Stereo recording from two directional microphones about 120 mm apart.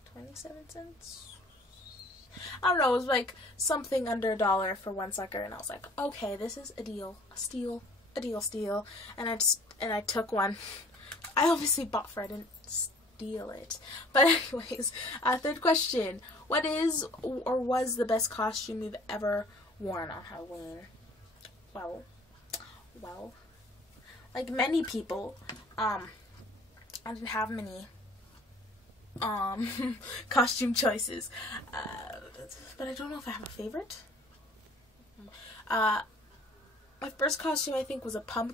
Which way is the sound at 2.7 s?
25° left (ahead or behind).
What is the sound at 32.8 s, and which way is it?
Speech, centre (ahead or behind).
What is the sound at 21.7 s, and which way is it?
Speech, 20° left (ahead or behind).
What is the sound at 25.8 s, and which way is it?
Speech, 20° left (ahead or behind).